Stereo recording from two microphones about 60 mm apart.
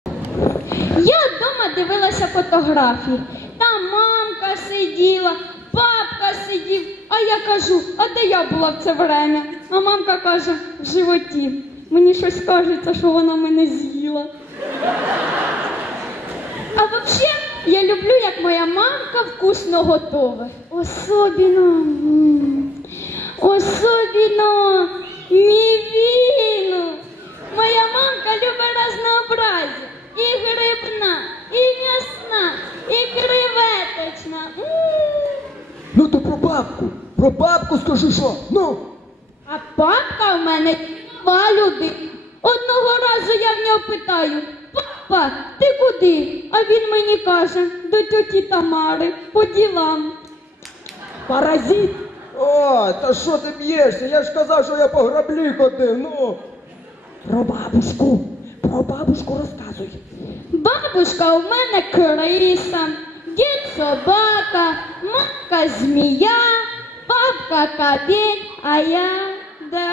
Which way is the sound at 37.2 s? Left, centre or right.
Left.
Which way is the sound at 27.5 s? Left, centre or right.
Left.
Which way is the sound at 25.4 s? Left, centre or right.
Left.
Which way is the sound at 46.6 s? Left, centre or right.
Left.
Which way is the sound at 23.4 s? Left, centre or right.
Left.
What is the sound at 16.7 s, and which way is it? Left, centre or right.
A woman's voice, left.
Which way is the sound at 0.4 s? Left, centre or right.
Left.